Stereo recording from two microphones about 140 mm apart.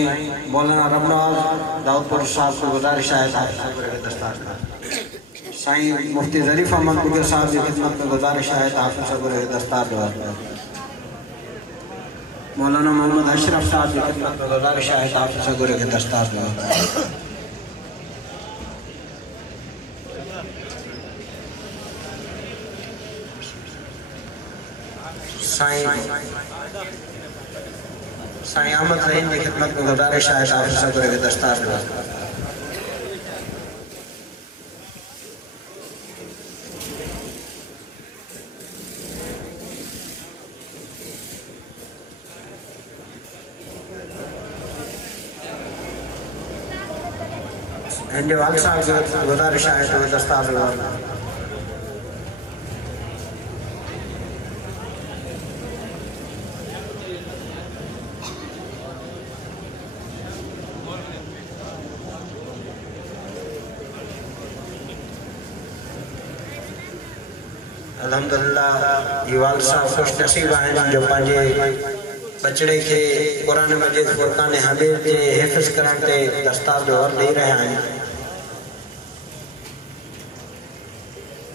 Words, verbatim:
मौलाना रमनाज दाऊदपुर साहब को गुजारिश है साईं मुफ्ती ज़रीफ अहमद बुगर साहब की खिदमत में गुजारिश है दस्तार मौलाना मोहम्मद अशरफ साहब की खिदमत में गुजारिश है सगुरे के दस्तार साईं साईं अहमद रहीम की खिदमत में गुजारिश है सगुरे के दस्तार वाल साहब को गुजारिश है तो दस्तार अल्हम्दुलिल्लाह वाल साहब खुश नसीब हैं जो पंहिंजे बचड़े के कुरान मजीद फुरकान हमीद के हिफ्ज़ करण ते दस्तार जो और दे रहे हैं।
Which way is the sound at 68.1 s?
90° left.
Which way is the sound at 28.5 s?
90° left.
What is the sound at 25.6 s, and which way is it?
A man's voice, 90° left.